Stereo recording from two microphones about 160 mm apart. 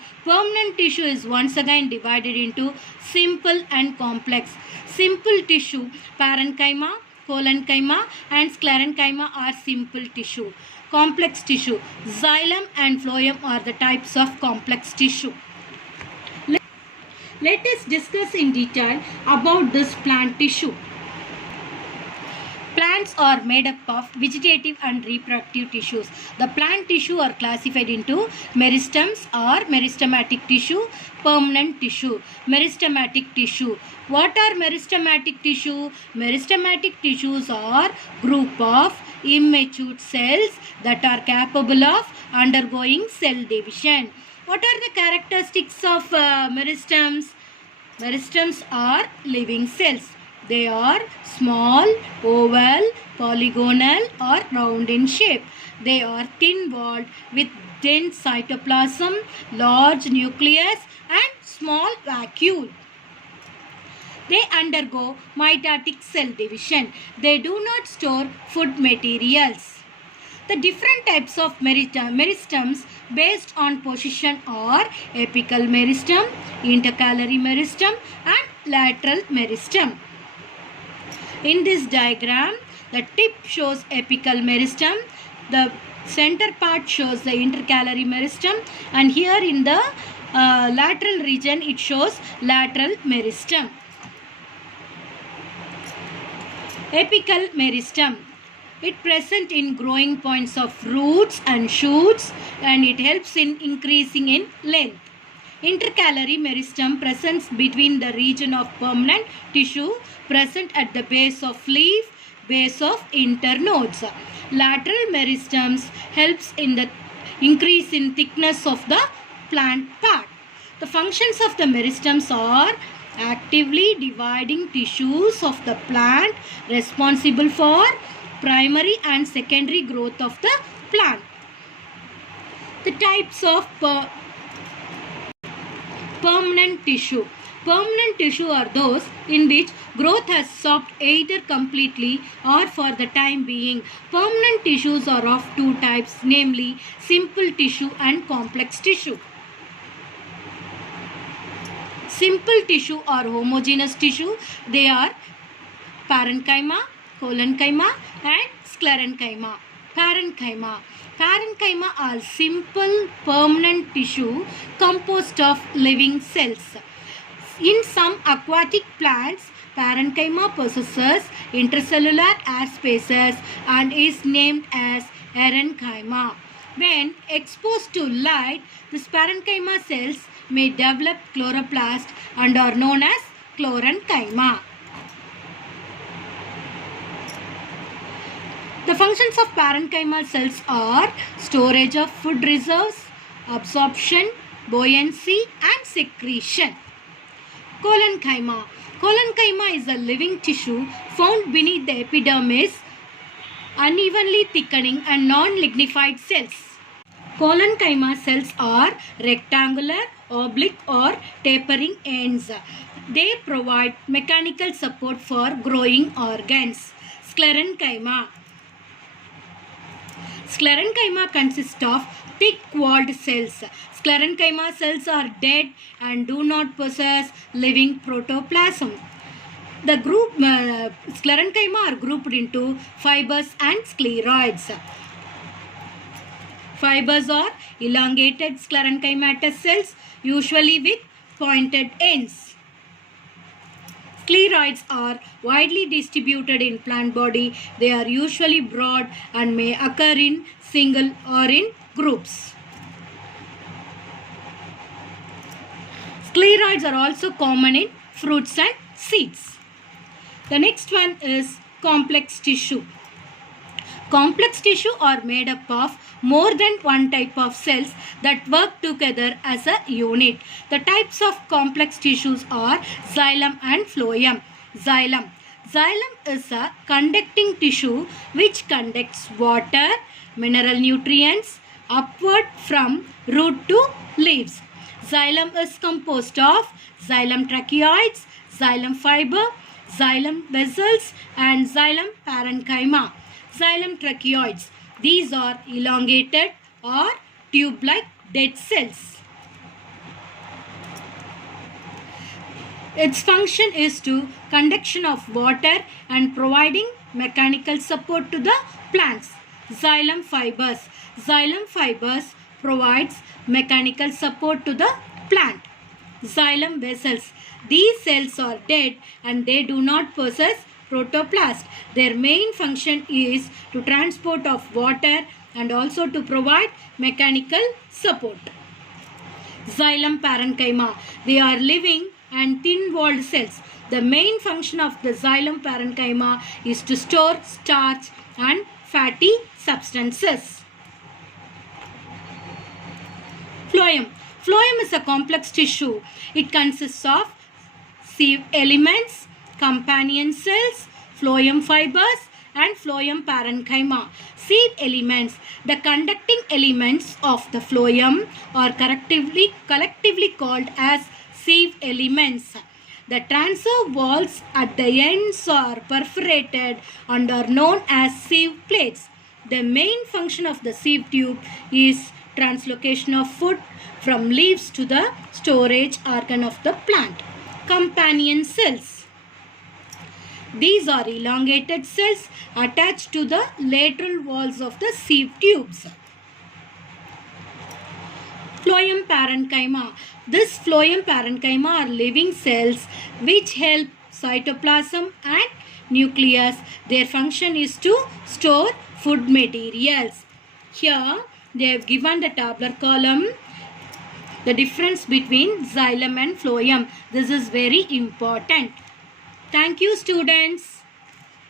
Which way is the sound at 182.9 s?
60° left (ahead or behind).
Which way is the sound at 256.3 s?
60° left (ahead or behind).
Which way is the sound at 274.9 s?
60° left (ahead or behind).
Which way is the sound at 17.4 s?
65° left (ahead or behind).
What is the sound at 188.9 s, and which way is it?
A woman's voice, 60° left (ahead or behind).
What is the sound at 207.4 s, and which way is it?
Speech, 75° left (ahead or behind).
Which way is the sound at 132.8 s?
65° left (ahead or behind).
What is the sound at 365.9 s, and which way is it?
A woman's voice, 60° left (ahead or behind).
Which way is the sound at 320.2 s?
65° left (ahead or behind).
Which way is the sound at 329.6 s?
65° left (ahead or behind).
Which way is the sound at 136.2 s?
60° left (ahead or behind).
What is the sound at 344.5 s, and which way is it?
A woman's voice, 65° left (ahead or behind).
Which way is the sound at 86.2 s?
65° left (ahead or behind).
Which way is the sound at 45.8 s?
60° left (ahead or behind).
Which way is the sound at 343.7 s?
60° left (ahead or behind).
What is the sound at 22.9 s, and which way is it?
A woman's voice, 65° left (ahead or behind).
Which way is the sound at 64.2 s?
65° left (ahead or behind).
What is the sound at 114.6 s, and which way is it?
A woman's voice, 60° left (ahead or behind).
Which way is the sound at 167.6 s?
60° left (ahead or behind).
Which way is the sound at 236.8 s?
60° left (ahead or behind).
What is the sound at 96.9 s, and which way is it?
A woman's voice, 60° left (ahead or behind).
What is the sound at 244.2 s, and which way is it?
A woman's voice, 60° left (ahead or behind).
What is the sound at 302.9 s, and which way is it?
A woman's voice, 70° left (ahead or behind).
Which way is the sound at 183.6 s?
60° left (ahead or behind).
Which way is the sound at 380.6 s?
60° left (ahead or behind).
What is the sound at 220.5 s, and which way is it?
Speech, 60° left (ahead or behind).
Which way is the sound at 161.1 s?
55° left (ahead or behind).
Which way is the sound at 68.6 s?
65° left (ahead or behind).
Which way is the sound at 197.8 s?
60° left (ahead or behind).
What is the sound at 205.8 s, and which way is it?
Speech, 55° left (ahead or behind).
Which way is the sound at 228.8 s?
60° left (ahead or behind).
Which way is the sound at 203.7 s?
60° left (ahead or behind).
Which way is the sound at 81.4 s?
65° left (ahead or behind).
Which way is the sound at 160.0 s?
60° left (ahead or behind).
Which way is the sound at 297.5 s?
60° left (ahead or behind).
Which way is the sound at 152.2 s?
60° left (ahead or behind).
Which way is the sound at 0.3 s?
60° left (ahead or behind).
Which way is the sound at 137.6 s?
60° left (ahead or behind).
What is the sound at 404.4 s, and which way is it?
A woman's voice, 65° left (ahead or behind).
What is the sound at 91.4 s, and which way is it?
A woman's voice, 60° left (ahead or behind).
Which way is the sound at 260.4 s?
65° left (ahead or behind).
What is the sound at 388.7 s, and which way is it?
A woman's voice, 65° left (ahead or behind).